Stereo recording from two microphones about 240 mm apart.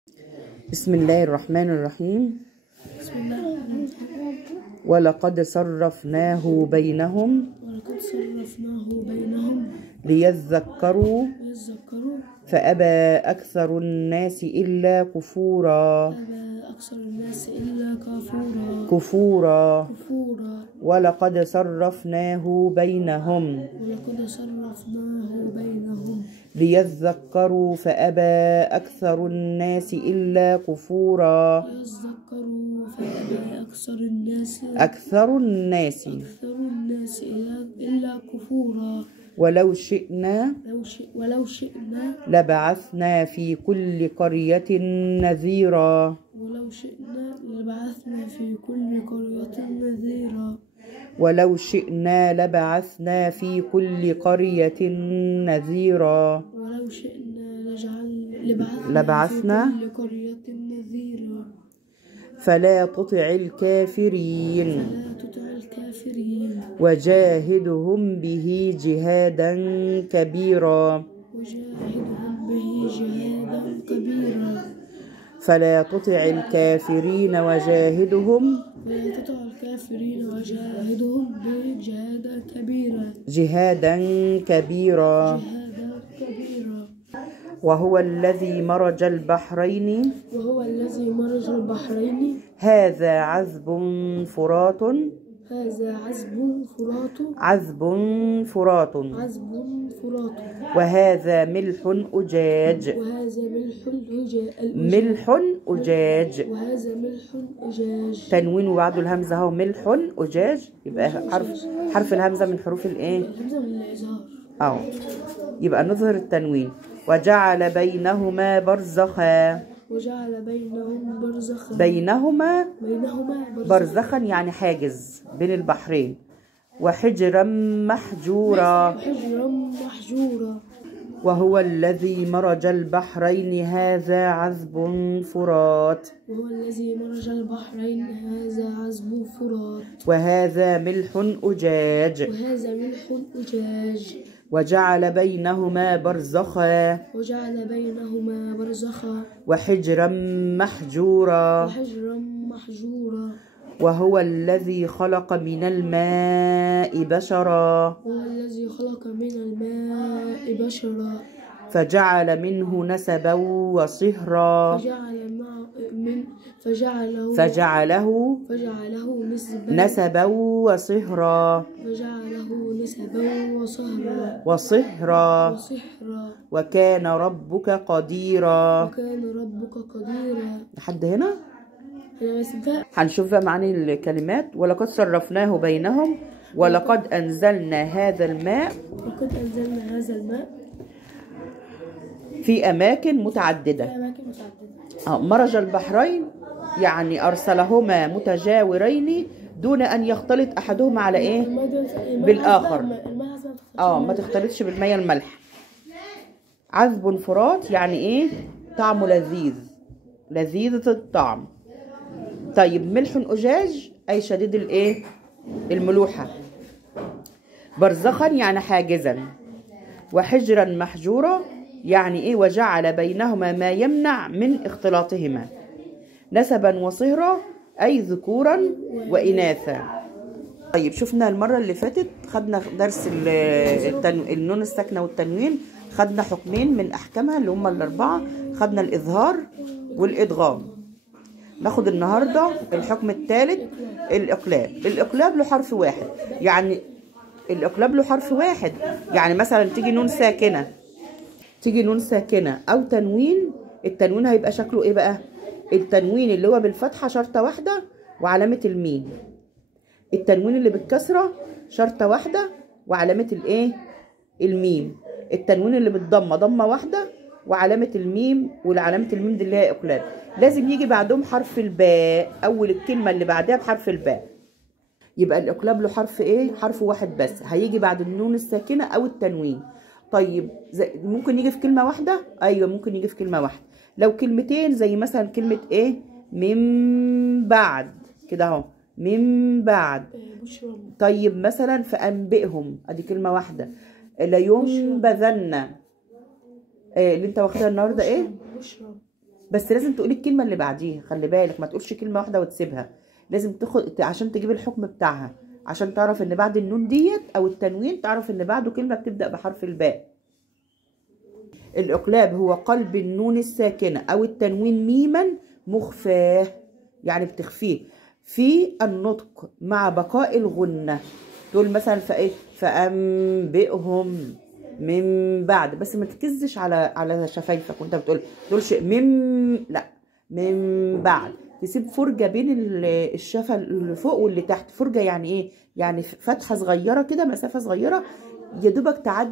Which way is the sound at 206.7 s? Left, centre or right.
Centre.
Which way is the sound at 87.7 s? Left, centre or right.
Centre.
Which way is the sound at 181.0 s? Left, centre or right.
Centre.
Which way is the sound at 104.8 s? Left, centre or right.
Centre.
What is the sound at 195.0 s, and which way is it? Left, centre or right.
A woman's voice, centre.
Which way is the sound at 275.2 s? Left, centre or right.
Centre.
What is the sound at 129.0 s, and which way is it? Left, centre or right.
Speech, left.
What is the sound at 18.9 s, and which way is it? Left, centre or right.
Speech, centre.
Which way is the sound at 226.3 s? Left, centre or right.
Centre.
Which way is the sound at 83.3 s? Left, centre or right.
Centre.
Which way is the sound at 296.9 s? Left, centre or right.
Centre.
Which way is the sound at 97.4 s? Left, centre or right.
Centre.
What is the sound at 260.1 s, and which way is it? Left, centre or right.
Speech, centre.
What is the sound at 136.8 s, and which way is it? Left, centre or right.
Speech, left.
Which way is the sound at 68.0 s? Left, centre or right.
Centre.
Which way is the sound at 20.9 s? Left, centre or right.
Centre.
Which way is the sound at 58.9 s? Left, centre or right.
Centre.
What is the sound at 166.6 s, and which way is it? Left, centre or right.
Female singing, left.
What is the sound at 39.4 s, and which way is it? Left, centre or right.
Speech, centre.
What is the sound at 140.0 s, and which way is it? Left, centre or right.
Speech, centre.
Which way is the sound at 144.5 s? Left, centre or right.
Centre.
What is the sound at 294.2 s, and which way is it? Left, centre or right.
Speech, centre.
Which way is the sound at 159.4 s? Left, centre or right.
Left.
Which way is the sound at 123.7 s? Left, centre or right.
Centre.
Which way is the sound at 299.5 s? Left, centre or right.
Centre.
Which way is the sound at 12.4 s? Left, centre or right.
Centre.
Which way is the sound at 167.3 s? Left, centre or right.
Centre.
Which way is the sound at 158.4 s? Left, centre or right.
Left.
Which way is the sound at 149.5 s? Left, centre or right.
Centre.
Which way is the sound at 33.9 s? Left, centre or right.
Left.